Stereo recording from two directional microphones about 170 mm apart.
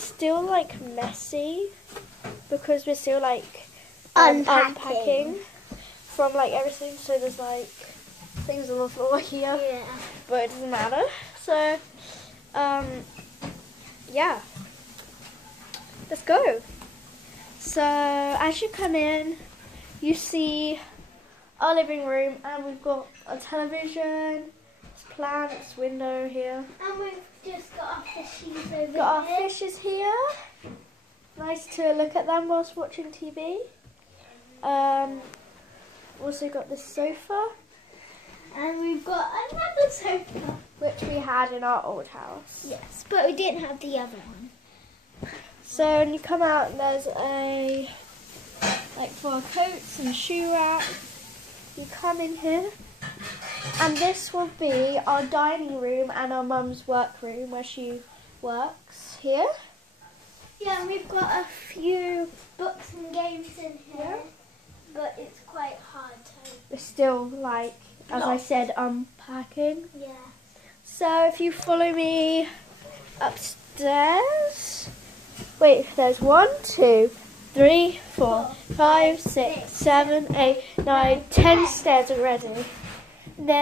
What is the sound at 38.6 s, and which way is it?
A child's voice, 35° left (ahead or behind).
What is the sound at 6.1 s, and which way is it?
Speech, 5° left (ahead or behind).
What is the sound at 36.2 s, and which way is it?
A woman's voice, 15° right (ahead or behind).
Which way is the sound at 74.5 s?
5° right (ahead or behind).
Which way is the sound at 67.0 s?
10° right (ahead or behind).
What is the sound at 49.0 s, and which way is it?
Speech, 35° right (ahead or behind).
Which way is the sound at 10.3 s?
5° left (ahead or behind).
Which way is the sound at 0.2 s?
5° left (ahead or behind).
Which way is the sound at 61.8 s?
40° right (ahead or behind).